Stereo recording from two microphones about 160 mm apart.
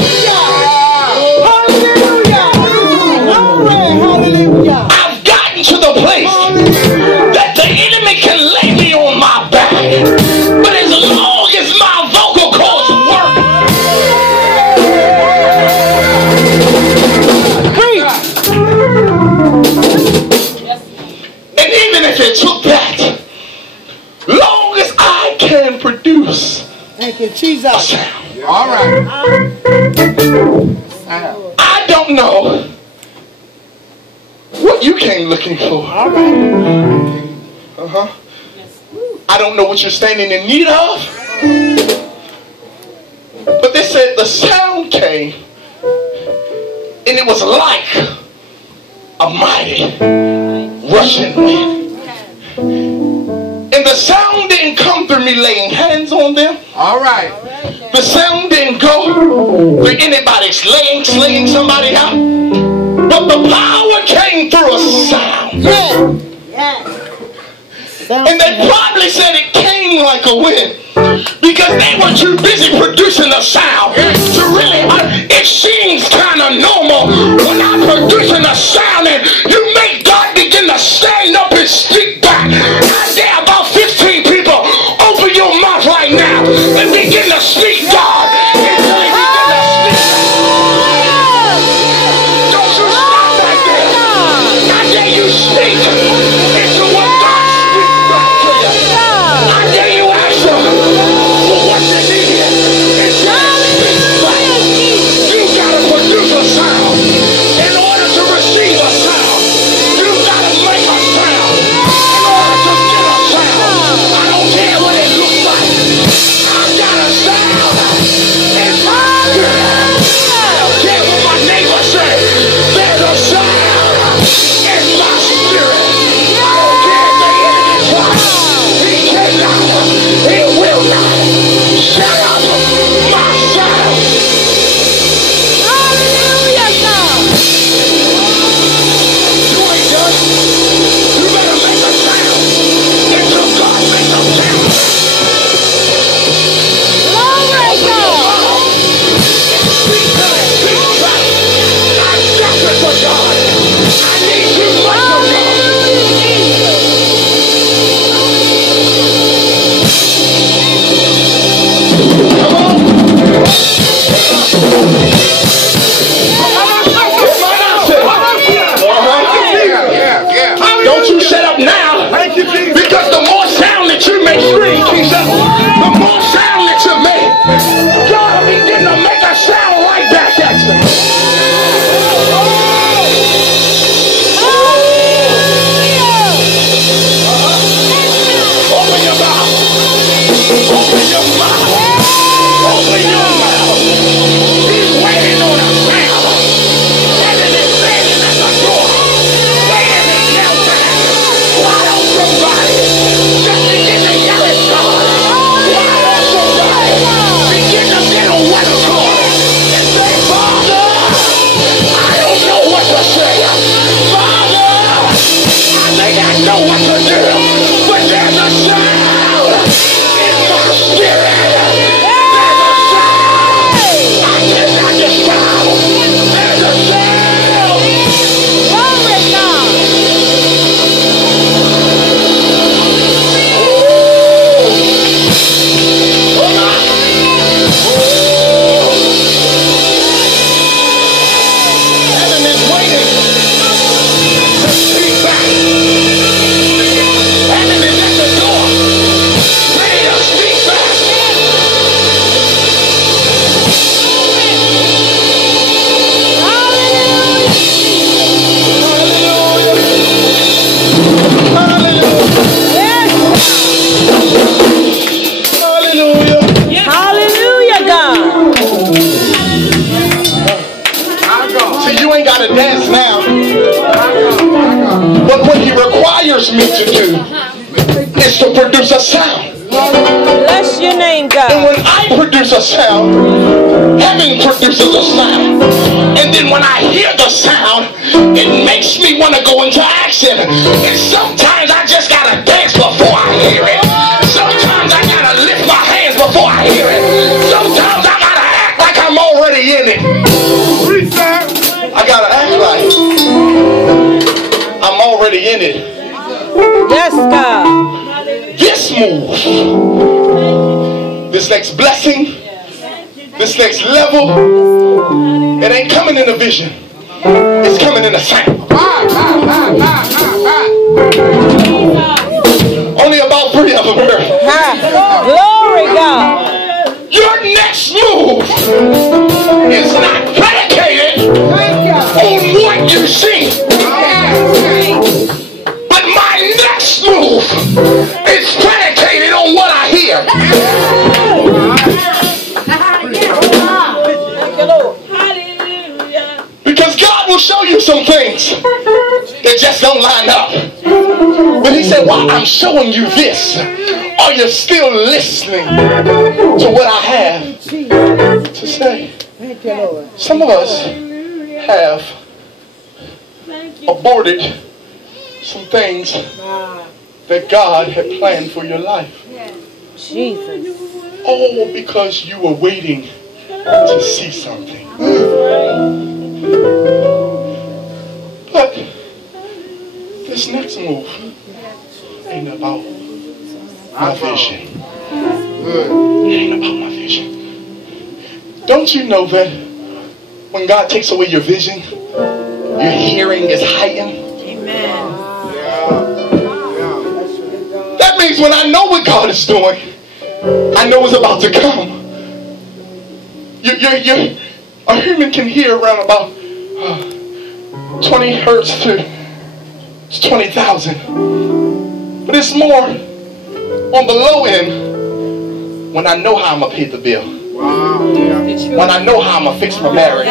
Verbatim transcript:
Hallelujah. Hallelujah. I've gotten to the place that the enemy can lay me on my back, but as long as my vocal cords work, and even if it took that, long as I can produce, thank you, Jesus. A sound. All right. I don't know what you came looking for. All right. Uh huh. I don't know what you're standing in need of. But they said the sound came, and it was like a mighty rushing wind. And the sound didn't come through me laying hands on them. All right. The sound didn't go through anybody slaying, slaying somebody out. But the power came through a sound. Yeah. Yeah. And they probably said it came like a wind because they were too busy producing a sound to really, uh, it seems kind of normal when I'm producing a sound and you make God begin to stand up and speak back. I dare about fifteen people open your mouth right now and begin to speak God until they begin to speak. Don't you stop right there. I dare you speak into what God speaks back to you. I dare you ask Him for what you need until He speaks back. You gotta produce a sound. In order to receive a sound, you gotta make a sound. In order to get a sound, I don't care what it looks like. I got a sound. It's my good. I don't care what my neighbor says. There's a sound in my spirit. I don't care if the enemy tries. He cannot. He will not. Shut up my sound. Hallelujah, God. You ain't done. You better make a sound until God makes a sound. Glory, God. Speak to it. Speak back. I'm desperate for God. I need you much of God. Come on. Don't you shut up now, because the more sound that you make, scream, Jesus, the more sound that you make, God will begin to make a sound right back at you. Open your mouth. Open your mouth. Open your mouth. He's waiting on a sound. Heaven is standing at the door. Waiting to yell back. Why don't somebody just begin to yell at God? Why don't somebody begin to get a one accord and say, Father, I don't know what to say. Father, I may not know what to do, but there's a sound in my spirit. There's a sound I cannot describe. There's a sound. Glory God. Me to do is to produce a sound. Bless your name, God. And when I produce a sound, heaven produces a sound. And then when I hear the sound, it makes me want to go into action. And sometimes I just gotta dance before I hear it. Sometimes I gotta lift my hands before I hear it. Sometimes I gotta act like I'm already in it. I gotta act like I'm already in it. Yes, God. This move, this next blessing, this next level, it ain't coming in a vision. It's coming in a sound. Only about three of them heard. Glory, God. Your next move is not predicated on what you see. Move is predicated on what I hear. Because God will show you some things that just don't line up. But he said, while I'm showing you this, are you still listening to what I have to say? Some of us have aborted some things that God had planned for your life. Jesus. All because you were waiting to see something. But this next move ain't about my vision. It ain't about my vision. Don't you know that when God takes away your vision, your hearing is heightened? Amen. That means when I know what God is doing, I know it's about to come. You, you, you, a human can hear around about uh, twenty hertz to twenty thousand. But it's more on the low end when I know how I'm going to pay the bill. Wow. When I know how I'm going to fix my marriage.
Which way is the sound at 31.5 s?
40° right (ahead or behind).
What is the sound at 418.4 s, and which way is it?
Speech, 60° left (ahead or behind).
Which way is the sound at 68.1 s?
40° right (ahead or behind).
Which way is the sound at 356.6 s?
35° right (ahead or behind).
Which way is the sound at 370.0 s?
5° right (ahead or behind).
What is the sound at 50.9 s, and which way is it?
Music, 40° right (ahead or behind).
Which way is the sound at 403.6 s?
45° right (ahead or behind).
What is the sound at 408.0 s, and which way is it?
Speech, 45° right (ahead or behind).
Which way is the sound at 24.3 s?
40° right (ahead or behind).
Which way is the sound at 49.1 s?
40° right (ahead or behind).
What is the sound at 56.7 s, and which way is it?
Speech, 25° right (ahead or behind).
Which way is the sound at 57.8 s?
45° right (ahead or behind).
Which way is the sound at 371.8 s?
45° right (ahead or behind).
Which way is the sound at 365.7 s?
45° right (ahead or behind).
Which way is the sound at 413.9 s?
40° right (ahead or behind).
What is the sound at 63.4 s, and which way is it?
Speech, 45° right (ahead or behind).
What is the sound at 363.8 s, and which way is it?
Speech, 35° right (ahead or behind).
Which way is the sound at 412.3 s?
45° right (ahead or behind).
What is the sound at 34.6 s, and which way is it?
Speech, 45° right (ahead or behind).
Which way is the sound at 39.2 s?
45° right (ahead or behind).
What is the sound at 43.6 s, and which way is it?
Speech, 40° right (ahead or behind).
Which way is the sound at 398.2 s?
45° right (ahead or behind).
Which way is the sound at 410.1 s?
45° right (ahead or behind).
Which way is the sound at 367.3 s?
45° right (ahead or behind).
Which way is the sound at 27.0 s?
55° right (ahead or behind).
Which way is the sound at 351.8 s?
35° right (ahead or behind).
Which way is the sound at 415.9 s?
40° right (ahead or behind).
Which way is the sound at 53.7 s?
40° right (ahead or behind).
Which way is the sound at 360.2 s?
35° right (ahead or behind).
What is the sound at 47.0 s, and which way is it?
Speech, 40° right (ahead or behind).